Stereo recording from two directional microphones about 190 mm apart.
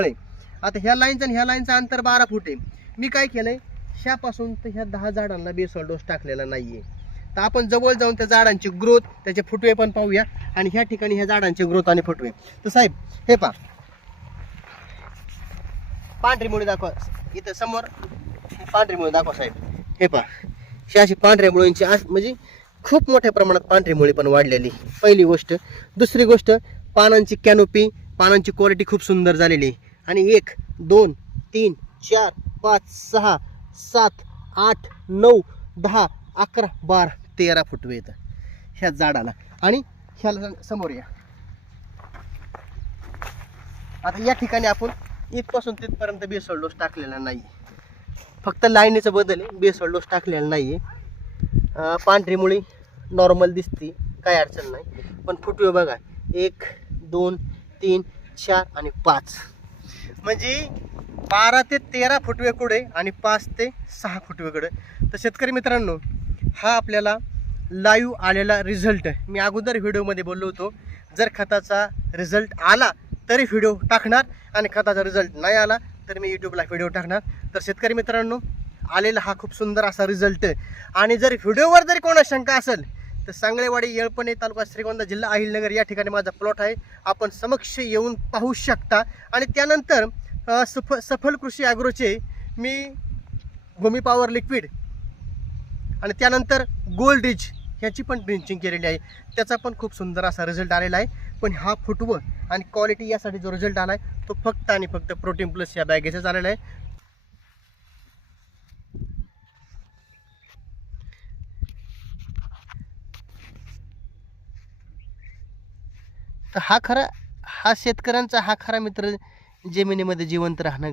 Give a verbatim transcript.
आहे. आता ह्या लाईनचं आणि ह्या लाईनचं अंतर बारा फूट आहे. मी काय केलंय, ह्यापासून तर ह्या दहा झाडांना बेसॉल डोस टाकलेला नाहीये. तर आपण जवळ जाऊन त्या झाडांची ग्रोथ, त्याचे फुटवे पण पाहूया आणि ह्या ठिकाणी ह्या झाडांची ग्रोथ आणि फुटवे. तर साहेब हे पहा, पांढरी मुळी दाखवा इथं समोर, पांढरी मुळी दाखवा साहेब. हे पहा, ही अशी पांढऱ्या मुळींची म्हणजे खूप मोठ्या प्रमाणात पांढरी मुळी पण वाढलेली, पहिली गोष्ट. दुसरी गोष्ट, पानांची कॅनोपी, पानांची क्वालिटी खूप सुंदर झालेली. आणि एक दोन तीन चार पाच सहा सात आठ नऊ दहा अकरा बारा तेरा फुटवे येतं ह्या झाडाला. आणि ह्याला समोर या. आता या ठिकाणी आपण इथपासून तिथपर्यंत बेसॉल डोस टाकलेला नाही, फक्त लाईनीचा बदल आहे, बेसॉल डोस टाकलेला नाही आहे. पांढरी मुळी नॉर्मल दिसते, काय अडचण नाही. पण फुटवे बघा, एक दोन तीन चार आणि पाच, म्हणजे बारा ते तेरा फुटवेकडे आणि पाच ते सहा फुटवेकडे. तर शेतकरी मित्रांनो, हा आपल्याला लाईव्ह आलेला रिझल्ट. मी अगोदर व्हिडिओमध्ये बोललो होतो, जर खताचा रिझल्ट आला तरी व्हिडिओ टाकणार आणि खताचा रिझल्ट नाही आला तर मी यूट्यूबला व्हिडिओ टाकणार. तर शेतकरी मित्रांनो, आलेला हा खूप सुंदर असा रिझल्ट. आणि जर व्हिडिओवर जरी कोणा शंका असेल तर सांगळेवाडी, येळपणे, तालुका श्रीगोंदा, जिल्हा अहिलनगर या ठिकाणी माझा प्लॉट आहे. आपण समक्ष येऊन पाहू शकता. आणि त्यानंतर सफ सफल कृषी ॲग्रोचे मी भूमी पॉवर लिक्विड आणि त्यानंतर गोल्ड रिच ह्याची पण ड्रिंचिंग केलेली आहे, त्याचा पण खूप सुंदर असा रिझल्ट आलेला आहे. पण हा फुटवं आणि क्वालिटी यासाठी जो रिझल्ट आला आहे तो फक्त आणि फक्त प्रोटीन प्लस या बॅगेचाच आलेला आहे. तर हा खरा, हा शेतकऱ्यांचा हा खरा मित्र जमिनीमध्ये जिवंत राहणं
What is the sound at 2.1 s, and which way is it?
Speech, 50° left (ahead or behind).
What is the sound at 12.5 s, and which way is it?
Speech, 40° right (ahead or behind).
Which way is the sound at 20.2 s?
50° right (ahead or behind).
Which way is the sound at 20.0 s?
45° right (ahead or behind).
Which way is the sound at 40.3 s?
25° right (ahead or behind).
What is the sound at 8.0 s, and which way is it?
Speech, 90° left.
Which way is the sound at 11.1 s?
60° left (ahead or behind).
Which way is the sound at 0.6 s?
45° left (ahead or behind).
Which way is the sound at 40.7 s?
5° right (ahead or behind).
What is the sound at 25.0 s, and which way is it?
Speech, 25° right (ahead or behind).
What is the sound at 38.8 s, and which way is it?
Speech, 40° right (ahead or behind).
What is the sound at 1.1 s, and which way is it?
Speech, 90° left.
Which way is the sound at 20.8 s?
65° right (ahead or behind).